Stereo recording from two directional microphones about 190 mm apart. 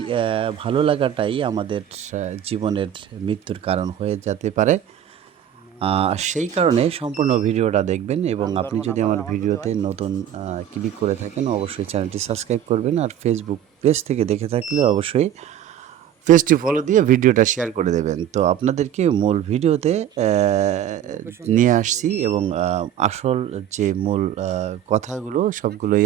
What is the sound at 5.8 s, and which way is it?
Speech, 30° right (ahead or behind).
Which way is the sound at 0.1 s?
25° right (ahead or behind).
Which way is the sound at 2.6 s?
25° right (ahead or behind).